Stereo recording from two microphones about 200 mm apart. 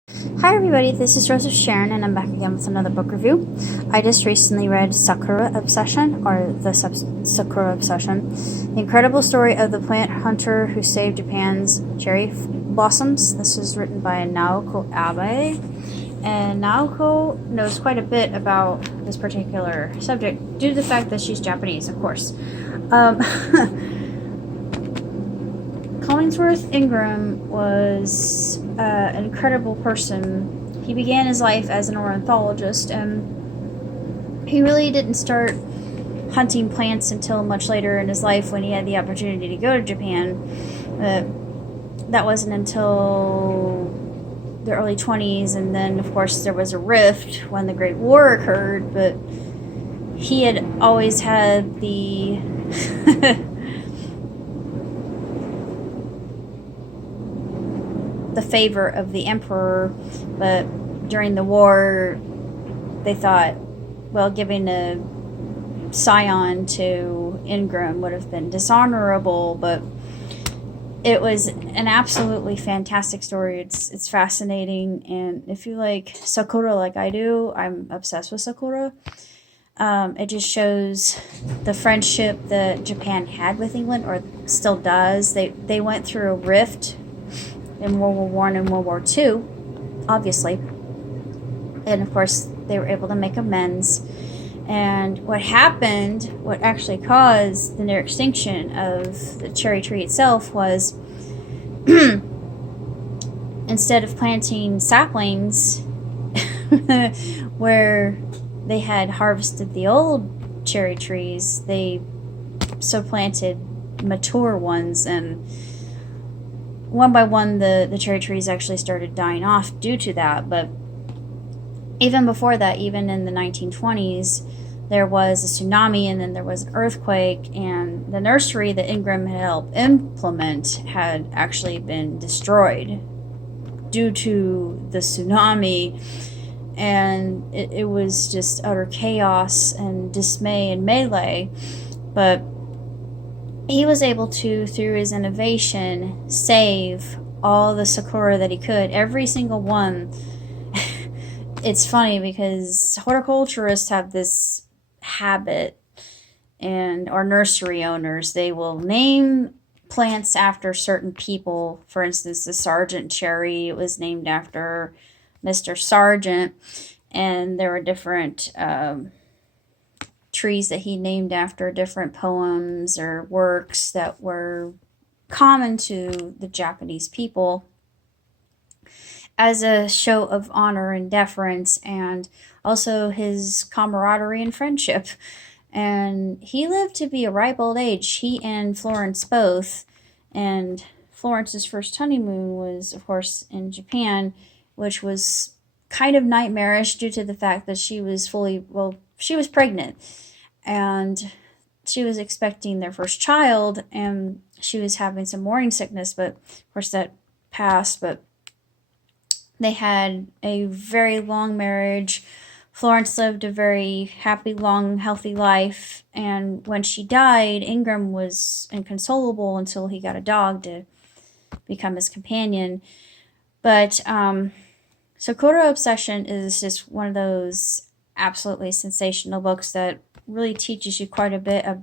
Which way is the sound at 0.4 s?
15° left (ahead or behind).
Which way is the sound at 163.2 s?
45° left (ahead or behind).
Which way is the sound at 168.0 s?
35° left (ahead or behind).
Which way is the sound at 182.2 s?
15° right (ahead or behind).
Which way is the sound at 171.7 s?
15° right (ahead or behind).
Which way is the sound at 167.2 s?
40° left (ahead or behind).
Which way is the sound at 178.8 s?
15° right (ahead or behind).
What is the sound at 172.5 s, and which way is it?
Speech, 40° left (ahead or behind).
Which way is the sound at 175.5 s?
15° right (ahead or behind).